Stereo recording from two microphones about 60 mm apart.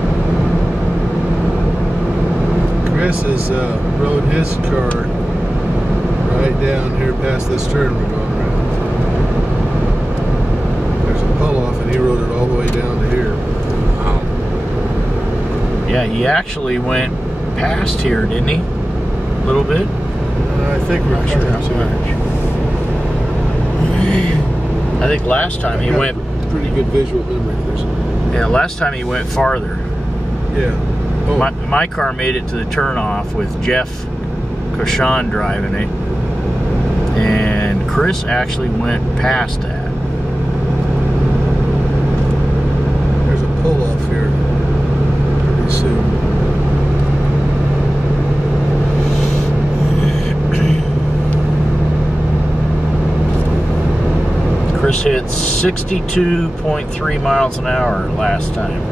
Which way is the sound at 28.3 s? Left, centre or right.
Centre.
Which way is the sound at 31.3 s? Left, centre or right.
Centre.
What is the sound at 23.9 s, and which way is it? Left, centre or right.
Vehicle, centre.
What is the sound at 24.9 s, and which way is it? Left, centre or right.
Speech, centre.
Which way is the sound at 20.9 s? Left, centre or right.
Centre.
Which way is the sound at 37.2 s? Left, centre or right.
Centre.